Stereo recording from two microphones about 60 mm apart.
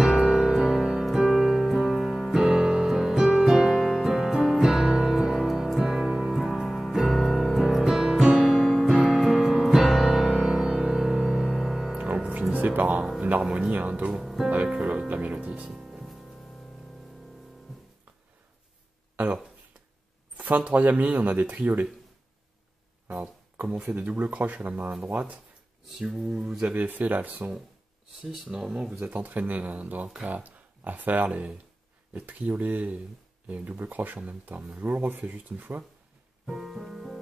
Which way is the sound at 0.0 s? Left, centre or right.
Centre.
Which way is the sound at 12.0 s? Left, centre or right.
Right.